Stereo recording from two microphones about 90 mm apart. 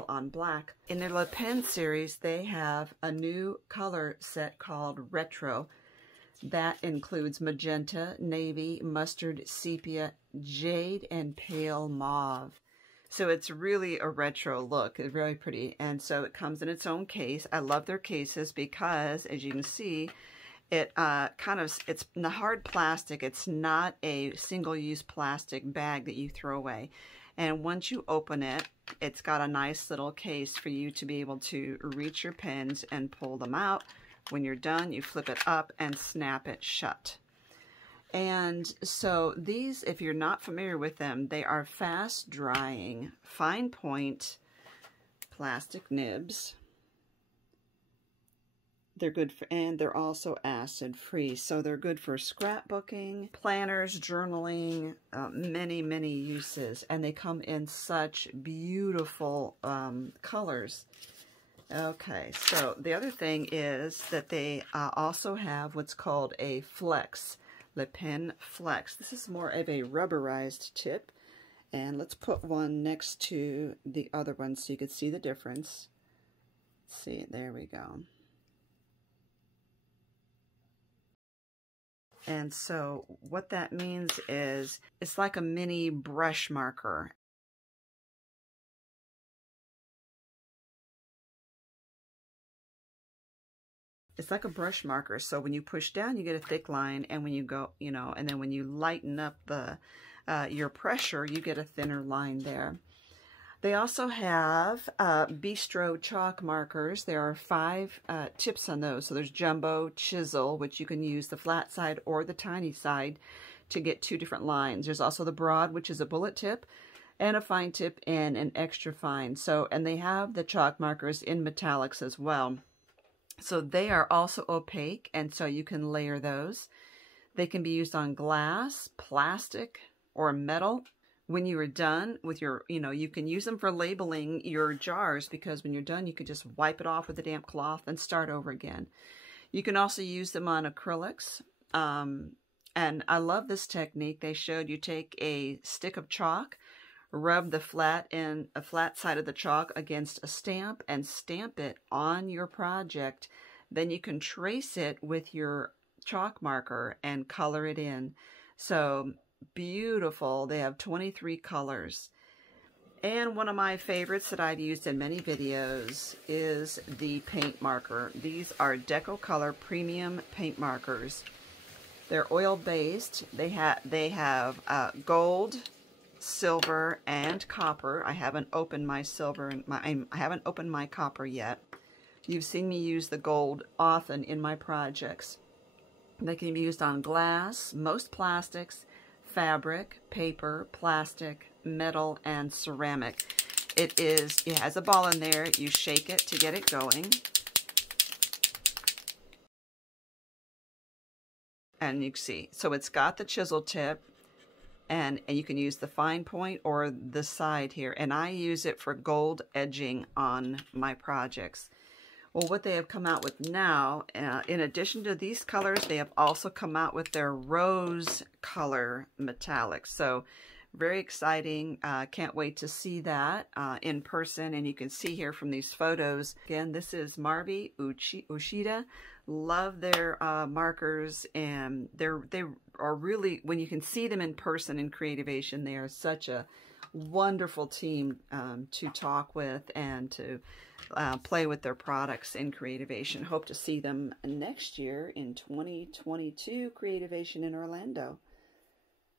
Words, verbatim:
on black. In their Le Pen series, they have a new color set called Retro. That includes magenta, navy, mustard, sepia, jade, and pale mauve. So it's really a retro look. It's very pretty. And so it comes in its own case. I love their cases because, as you can see, it uh, kind of, it's the hard plastic. It's not a single-use plastic bag that you throw away. And once you open it, it's got a nice little case for you to be able to reach your pens and pull them out. When you're done, you flip it up and snap it shut. And so these, if you're not familiar with them, they are fast drying, fine point plastic nibs. They're good for, and they're also acid free. So they're good for scrapbooking, planners, journaling, uh, many, many uses. And they come in such beautiful um, colors. Okay, so the other thing is that they uh, also have what's called a flex, Le Pen Flex. This is more of a rubberized tip, and let's put one next to the other one so you can see the difference. Let's see, there we go. And so what that means is it's like a mini brush marker. It's like a brush marker, so when you push down, you get a thick line, and when you go, you know, and then when you lighten up the uh, your pressure, you get a thinner line there. They also have uh, Bistro chalk markers. There are five uh, tips on those. So there's Jumbo, Chisel, which you can use the flat side or the tiny side to get two different lines. There's also the Broad, which is a bullet tip, and a fine tip, and an extra fine. So, and they have the chalk markers in metallics as well. So they are also opaque, and so you can layer those. They can be used on glass, plastic, or metal. When you are done with your, you know, you can use them for labeling your jars, because when you're done, you can just wipe it off with a damp cloth and start over again. You can also use them on acrylics. Um, and I love this technique. They showed you take a stick of chalk, rub the flat in a flat side of the chalk against a stamp and stamp it on your project. Then you can trace it with your chalk marker and color it in. So beautiful. They have twenty-three colors. And one of my favorites that I've used in many videos is the paint marker. These are Decocolor Premium Paint Markers. They're oil-based. They, ha they have uh, gold, silver, and copper. I haven't opened my silver and my I haven't opened my copper yet. You've seen me use the gold often in my projects. They can be used on glass, most plastics, fabric, paper, plastic, metal, and ceramic. It is it has a ball in there. You shake it to get it going. And you can see, so it's got the chisel tip. And, and you can use the fine point or the side here. And I use it for gold edging on my projects. Well, what they have come out with now, uh, in addition to these colors, they have also come out with their rose color metallics. So very exciting. Uh, can't wait to see that uh, in person. And you can see here from these photos. Again, this is Marby Uchida. Love their uh, markers, and they're they are really, when you can see them in person in Creativation, they are such a wonderful team um, to talk with and to uh, play with their products in Creativation. Hope to see them next year in twenty twenty-two Creativation in Orlando.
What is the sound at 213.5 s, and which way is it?
Speech, 20° right (ahead or behind).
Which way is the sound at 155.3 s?
35° right (ahead or behind).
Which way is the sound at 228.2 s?
35° right (ahead or behind).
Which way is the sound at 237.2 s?
55° right (ahead or behind).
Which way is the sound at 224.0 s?
20° left (ahead or behind).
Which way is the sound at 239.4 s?
25° right (ahead or behind).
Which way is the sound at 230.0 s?
20° right (ahead or behind).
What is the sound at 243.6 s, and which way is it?
Speech, 80° right.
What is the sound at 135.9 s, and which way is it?
Speech, 45° right (ahead or behind).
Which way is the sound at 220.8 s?
5° left (ahead or behind).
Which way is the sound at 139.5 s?
10° right (ahead or behind).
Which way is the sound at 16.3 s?
25° right (ahead or behind).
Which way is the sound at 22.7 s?
10° right (ahead or behind).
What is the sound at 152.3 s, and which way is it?
Speech, 40° right (ahead or behind).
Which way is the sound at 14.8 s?
60° right (ahead or behind).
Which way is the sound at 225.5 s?
20° right (ahead or behind).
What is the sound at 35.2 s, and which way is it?
Speech, 5° left (ahead or behind).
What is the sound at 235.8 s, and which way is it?
Speech, 50° right (ahead or behind).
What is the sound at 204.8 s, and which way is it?
Speech, centre (ahead or behind).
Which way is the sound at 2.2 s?
25° right (ahead or behind).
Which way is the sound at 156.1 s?
20° right (ahead or behind).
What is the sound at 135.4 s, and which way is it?
Speech, 50° right (ahead or behind).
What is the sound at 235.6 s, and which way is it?
Speech, 25° right (ahead or behind).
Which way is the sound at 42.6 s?
30° right (ahead or behind).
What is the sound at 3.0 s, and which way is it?
Speech, 50° right (ahead or behind).